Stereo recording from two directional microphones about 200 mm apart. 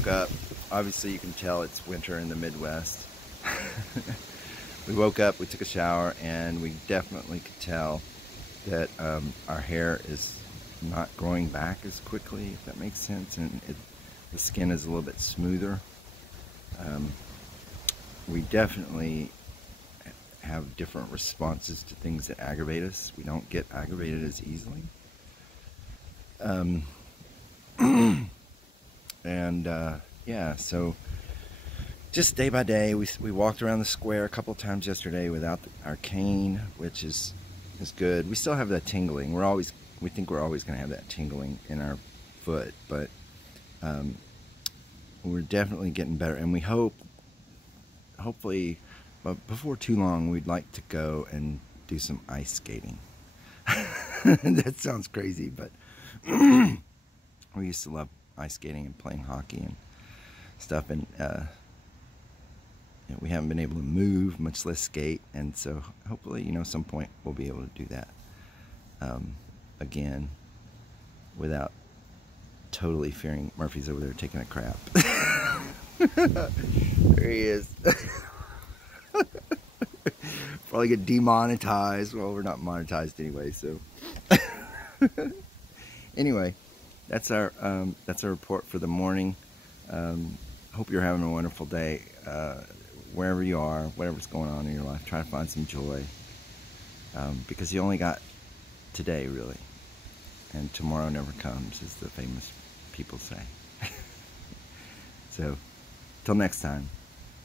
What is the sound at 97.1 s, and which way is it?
Speech, 10° left (ahead or behind).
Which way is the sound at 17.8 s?
10° left (ahead or behind).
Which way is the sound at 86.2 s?
20° left (ahead or behind).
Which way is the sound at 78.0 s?
15° right (ahead or behind).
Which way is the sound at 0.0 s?
5° left (ahead or behind).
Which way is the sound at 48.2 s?
10° left (ahead or behind).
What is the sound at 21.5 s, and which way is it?
Speech, 5° left (ahead or behind).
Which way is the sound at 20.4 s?
5° left (ahead or behind).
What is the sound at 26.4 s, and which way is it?
Speech, centre (ahead or behind).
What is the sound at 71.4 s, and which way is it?
Speech, 5° right (ahead or behind).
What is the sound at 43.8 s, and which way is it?
Speech, centre (ahead or behind).